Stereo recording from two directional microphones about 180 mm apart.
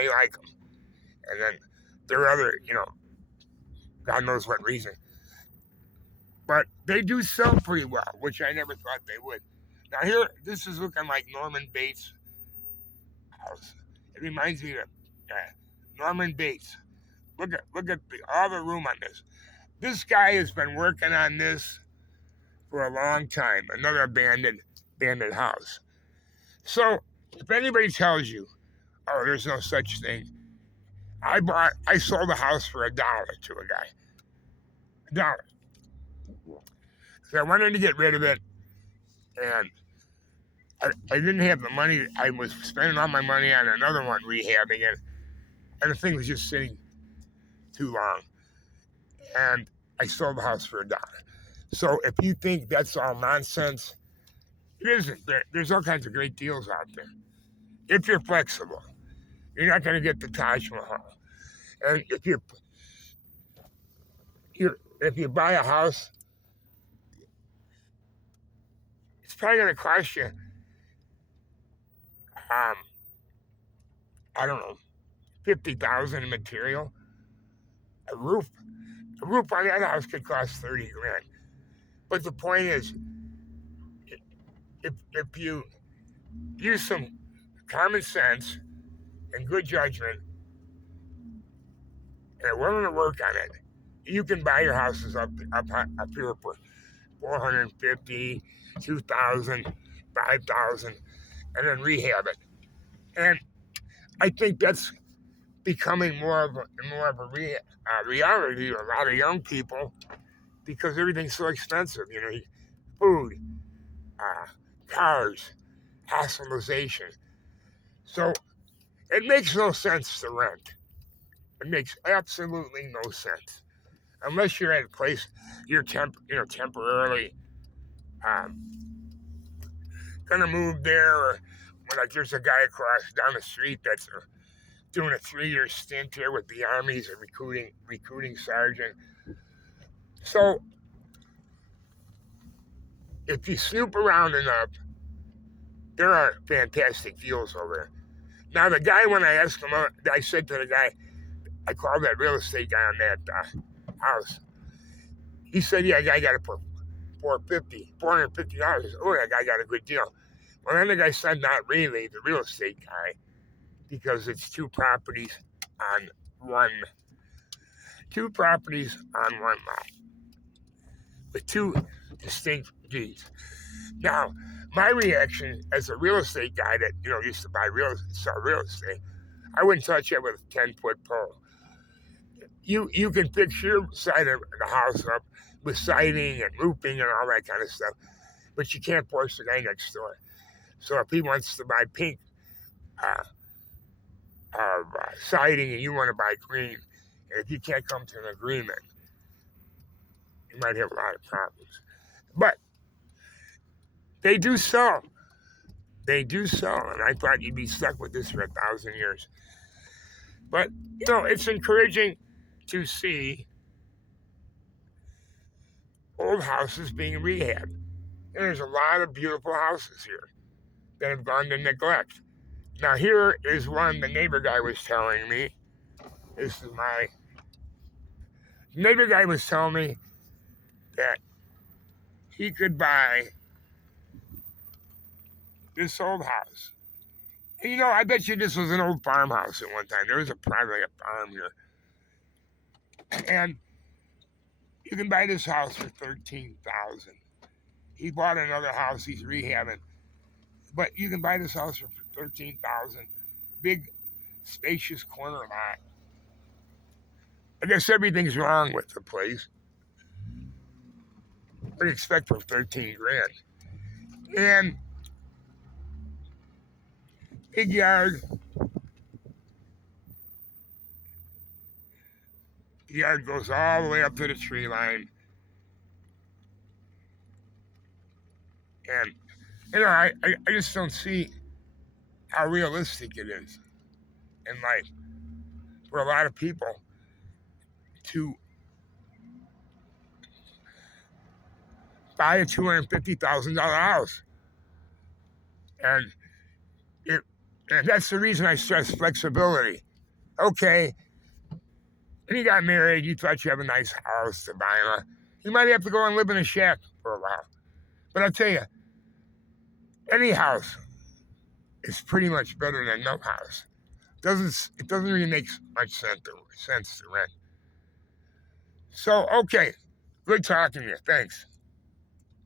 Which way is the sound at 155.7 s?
5° right (ahead or behind).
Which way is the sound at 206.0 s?
Centre (ahead or behind).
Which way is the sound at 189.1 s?
25° right (ahead or behind).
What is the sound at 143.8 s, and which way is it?
Speech, 5° right (ahead or behind).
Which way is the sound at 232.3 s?
5° left (ahead or behind).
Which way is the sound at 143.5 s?
30° right (ahead or behind).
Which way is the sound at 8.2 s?
10° right (ahead or behind).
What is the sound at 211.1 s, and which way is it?
Speech, centre (ahead or behind).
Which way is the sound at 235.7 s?
10° left (ahead or behind).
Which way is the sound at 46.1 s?
10° right (ahead or behind).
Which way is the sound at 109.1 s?
20° left (ahead or behind).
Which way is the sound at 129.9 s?
5° left (ahead or behind).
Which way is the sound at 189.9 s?
5° right (ahead or behind).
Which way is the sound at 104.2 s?
15° right (ahead or behind).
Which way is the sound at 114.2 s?
Centre (ahead or behind).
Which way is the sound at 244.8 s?
10° left (ahead or behind).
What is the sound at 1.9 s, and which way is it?
Speech, centre (ahead or behind).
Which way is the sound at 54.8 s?
40° left (ahead or behind).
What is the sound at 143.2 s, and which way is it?
Speech, 10° right (ahead or behind).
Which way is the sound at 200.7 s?
10° right (ahead or behind).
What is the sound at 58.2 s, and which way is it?
Speech, 10° right (ahead or behind).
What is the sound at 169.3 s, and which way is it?
Speech, 10° right (ahead or behind).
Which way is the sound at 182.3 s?
10° right (ahead or behind).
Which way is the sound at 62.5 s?
Centre (ahead or behind).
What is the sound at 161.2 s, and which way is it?
Speech, 5° right (ahead or behind).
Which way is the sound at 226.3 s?
Centre (ahead or behind).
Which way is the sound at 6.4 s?
Centre (ahead or behind).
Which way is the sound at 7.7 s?
20° right (ahead or behind).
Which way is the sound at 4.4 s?
30° right (ahead or behind).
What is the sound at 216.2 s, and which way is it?
A man's voice, 10° right (ahead or behind).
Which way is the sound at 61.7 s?
10° right (ahead or behind).